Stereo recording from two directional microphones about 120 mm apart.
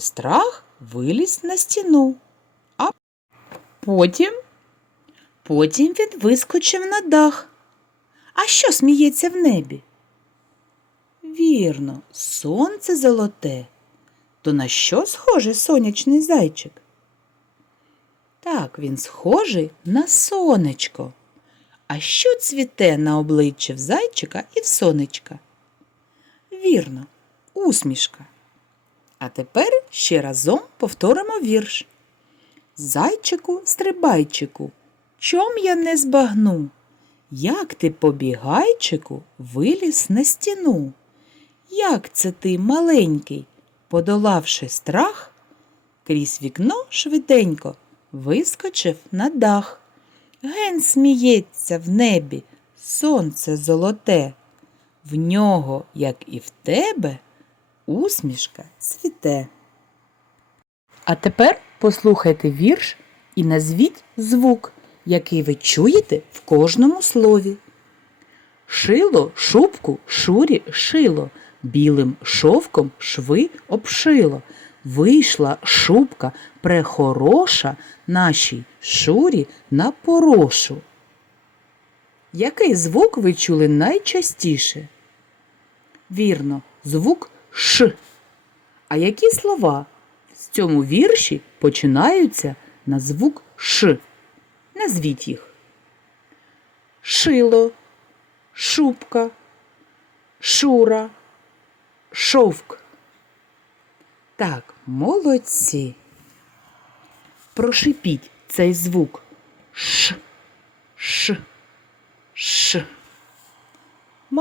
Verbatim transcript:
Страх виліз на стіну, а потім, потім він вискочив на дах. А що сміється в небі? Вірно, сонце золоте. То на що схожий сонячний зайчик? Так, він схожий на сонечко. А що цвіте на обличчі в зайчика і в сонечка? Вірно, усмішка. А тепер ще разом повторимо вірш. Зайчику, стрибайчику, чом я не збагну? Як ти, побігайчику, виліз на стіну? Як це ти, маленький, подолавши страх, крізь вікно швиденько вискочив на дах? Ген сміється в небі сонце золоте, в нього, як і в тебе, усмішка цвіте. А тепер послухайте вірш і назвіть звук, який ви чуєте в кожному слові. Шило шубку Шурі шило, білим шовком шви обшило. Вийшла шубка прехороша нашій Шурі на порошу. Який звук ви чули найчастіше? Вірно, звук Ш. А які слова в цьому вірші починаються на звук Ш? Назвіть їх. Шило, шубка, Шура, шовк. Так, молодці. Прошипіть цей звук. Ш, ш, ш.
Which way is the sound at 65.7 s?
35° left (ahead or behind).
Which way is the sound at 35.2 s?
15° right (ahead or behind).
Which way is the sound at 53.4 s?
15° left (ahead or behind).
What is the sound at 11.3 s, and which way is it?
Speech, 5° left (ahead or behind).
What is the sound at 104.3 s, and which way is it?
A woman's voice, 20° left (ahead or behind).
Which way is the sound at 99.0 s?
15° left (ahead or behind).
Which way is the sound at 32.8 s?
30° left (ahead or behind).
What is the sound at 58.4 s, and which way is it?
Speech, 20° left (ahead or behind).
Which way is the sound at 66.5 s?
5° left (ahead or behind).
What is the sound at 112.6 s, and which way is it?
A woman's voice, centre (ahead or behind).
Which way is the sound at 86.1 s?
15° left (ahead or behind).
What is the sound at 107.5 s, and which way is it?
Speech, 20° left (ahead or behind).